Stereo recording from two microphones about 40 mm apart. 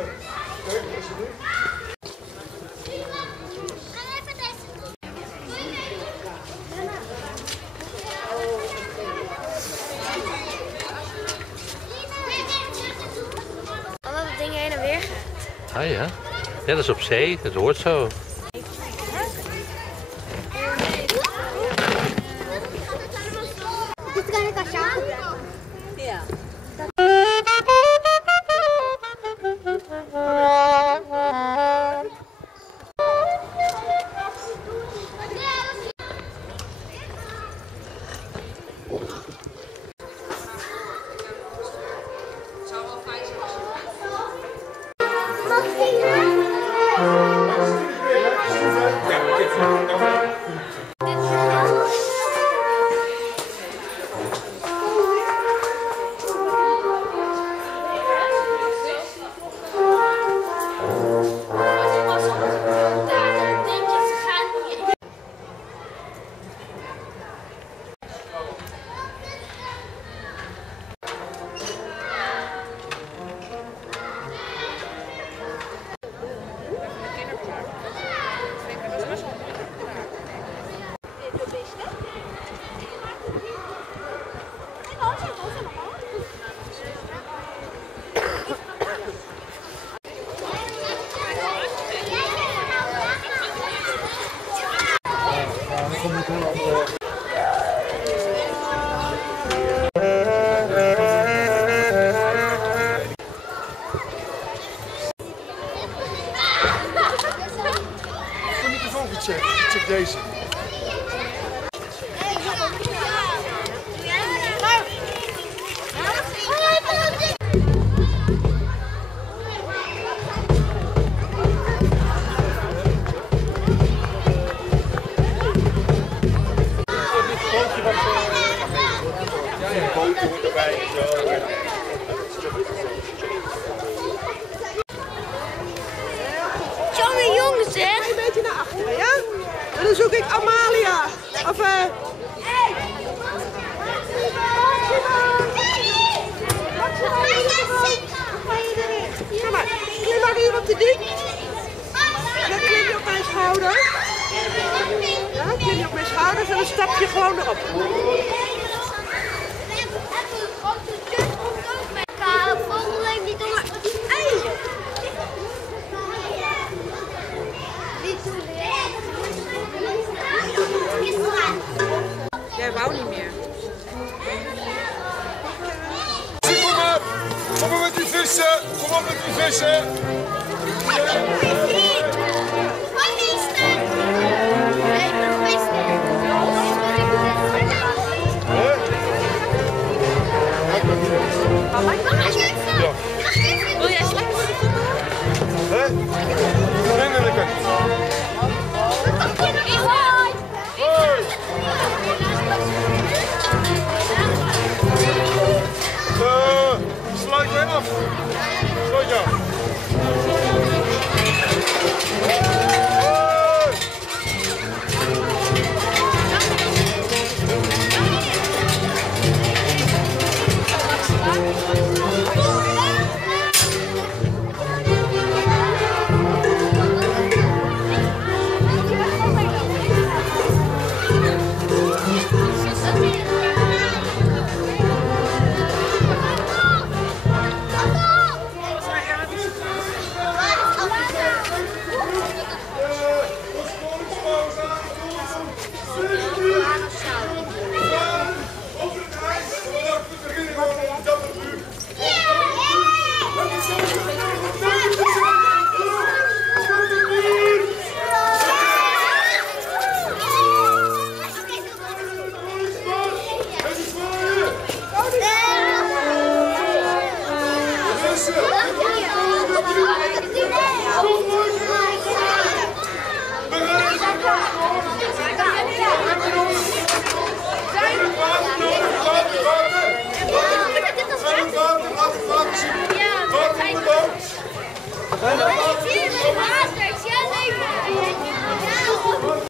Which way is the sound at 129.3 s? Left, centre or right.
Centre.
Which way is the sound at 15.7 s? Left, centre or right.
Centre.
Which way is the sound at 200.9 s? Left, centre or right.
Centre.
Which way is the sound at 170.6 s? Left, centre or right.
Centre.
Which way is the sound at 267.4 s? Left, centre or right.
Centre.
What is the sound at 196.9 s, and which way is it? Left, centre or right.
Music, centre.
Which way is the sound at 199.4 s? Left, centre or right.
Centre.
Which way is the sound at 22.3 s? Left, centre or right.
Centre.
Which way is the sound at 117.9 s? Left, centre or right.
Centre.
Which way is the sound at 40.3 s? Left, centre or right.
Centre.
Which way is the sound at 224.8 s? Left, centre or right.
Centre.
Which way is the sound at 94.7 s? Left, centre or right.
Centre.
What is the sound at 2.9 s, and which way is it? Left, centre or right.
Children playing, centre.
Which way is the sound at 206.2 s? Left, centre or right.
Right.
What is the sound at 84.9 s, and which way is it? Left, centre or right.
Chatter, centre.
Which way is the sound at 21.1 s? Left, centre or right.
Centre.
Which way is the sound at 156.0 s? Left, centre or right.
Centre.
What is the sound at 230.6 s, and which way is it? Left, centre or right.
Music, centre.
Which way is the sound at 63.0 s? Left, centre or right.
Right.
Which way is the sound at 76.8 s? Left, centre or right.
Centre.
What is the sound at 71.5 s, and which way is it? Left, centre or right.
Music, centre.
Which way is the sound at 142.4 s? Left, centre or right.
Centre.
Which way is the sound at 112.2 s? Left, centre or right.
Centre.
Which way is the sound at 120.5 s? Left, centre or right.
Centre.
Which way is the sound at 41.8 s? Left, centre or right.
Centre.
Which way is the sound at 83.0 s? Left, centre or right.
Centre.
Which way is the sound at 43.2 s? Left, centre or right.
Centre.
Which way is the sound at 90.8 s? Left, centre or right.
Centre.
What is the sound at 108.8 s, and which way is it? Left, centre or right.
Run, centre.